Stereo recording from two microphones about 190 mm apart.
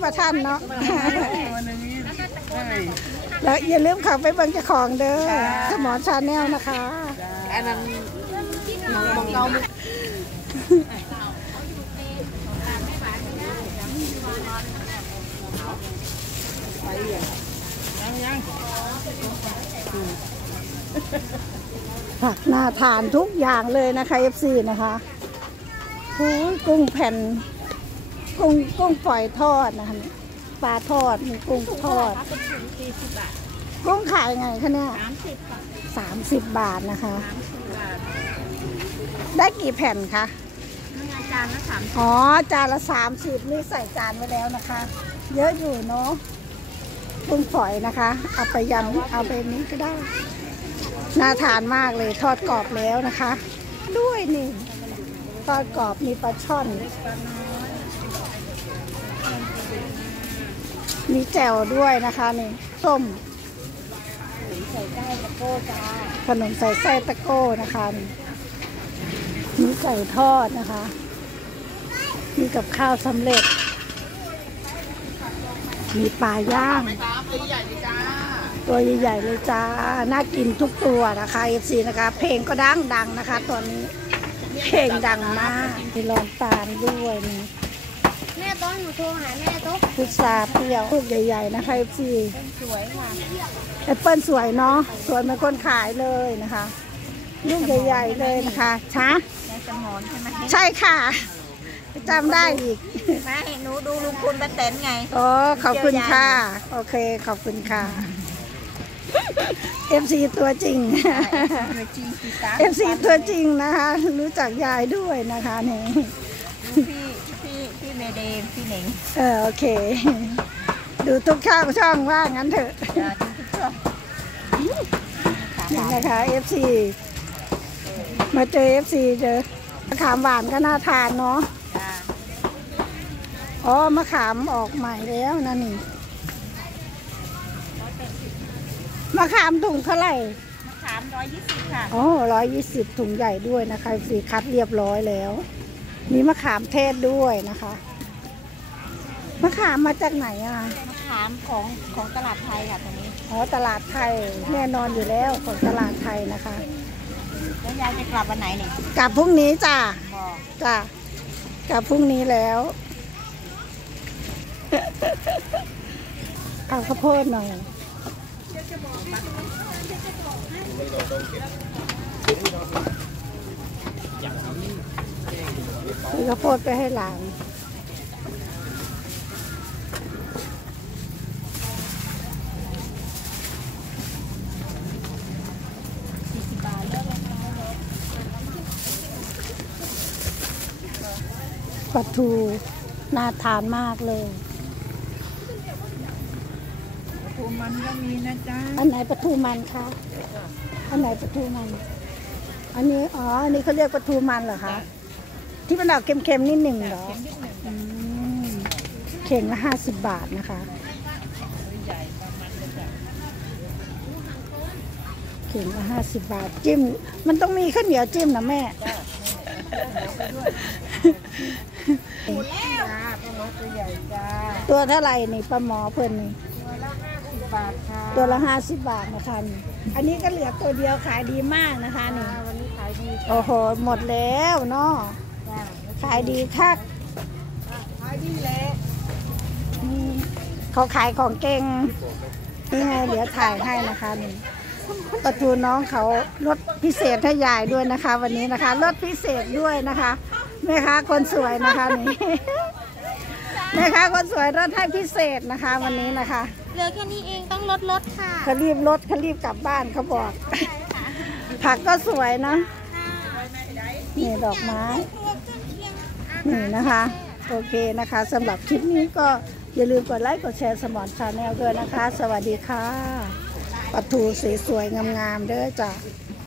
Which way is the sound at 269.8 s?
10° left (ahead or behind).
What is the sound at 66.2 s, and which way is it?
Speech, 10° left (ahead or behind).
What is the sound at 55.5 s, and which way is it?
Speech, 20° left (ahead or behind).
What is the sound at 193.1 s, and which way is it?
Speech, 10° left (ahead or behind).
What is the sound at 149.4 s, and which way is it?
Speech, 15° left (ahead or behind).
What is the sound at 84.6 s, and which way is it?
Speech, centre (ahead or behind).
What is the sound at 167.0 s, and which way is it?
Speech, 35° right (ahead or behind).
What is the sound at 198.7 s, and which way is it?
Speech, 25° left (ahead or behind).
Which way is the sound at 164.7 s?
10° left (ahead or behind).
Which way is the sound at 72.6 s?
5° right (ahead or behind).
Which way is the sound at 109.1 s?
10° left (ahead or behind).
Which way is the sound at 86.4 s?
15° right (ahead or behind).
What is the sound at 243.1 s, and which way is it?
A woman's voice, centre (ahead or behind).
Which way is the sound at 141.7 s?
5° right (ahead or behind).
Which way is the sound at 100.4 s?
5° left (ahead or behind).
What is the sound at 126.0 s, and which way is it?
Speech, 10° left (ahead or behind).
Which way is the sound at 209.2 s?
5° left (ahead or behind).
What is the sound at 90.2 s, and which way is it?
Speech, centre (ahead or behind).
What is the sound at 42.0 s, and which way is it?
Speech, 10° left (ahead or behind).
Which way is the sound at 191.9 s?
15° left (ahead or behind).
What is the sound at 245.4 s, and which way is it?
A woman's voice, centre (ahead or behind).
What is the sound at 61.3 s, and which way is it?
Speech, 10° left (ahead or behind).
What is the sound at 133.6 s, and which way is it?
Speech, 15° left (ahead or behind).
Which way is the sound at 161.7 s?
15° left (ahead or behind).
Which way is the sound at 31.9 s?
25° left (ahead or behind).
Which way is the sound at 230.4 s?
40° left (ahead or behind).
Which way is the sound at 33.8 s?
20° left (ahead or behind).